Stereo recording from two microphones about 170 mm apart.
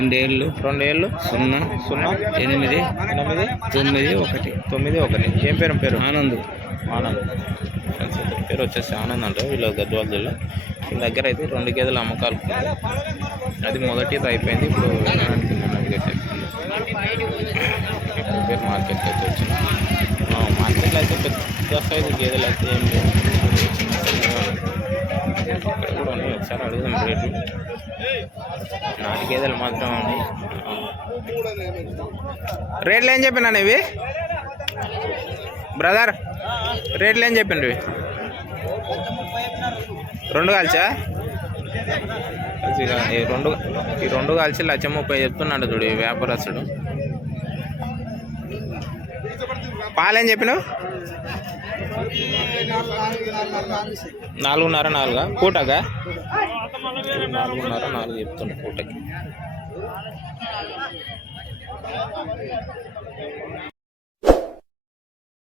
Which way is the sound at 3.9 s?
90° right.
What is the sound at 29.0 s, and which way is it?
Speech, 10° right (ahead or behind).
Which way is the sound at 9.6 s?
5° right (ahead or behind).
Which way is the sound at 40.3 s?
15° right (ahead or behind).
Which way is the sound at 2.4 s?
90° right.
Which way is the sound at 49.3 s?
75° right (ahead or behind).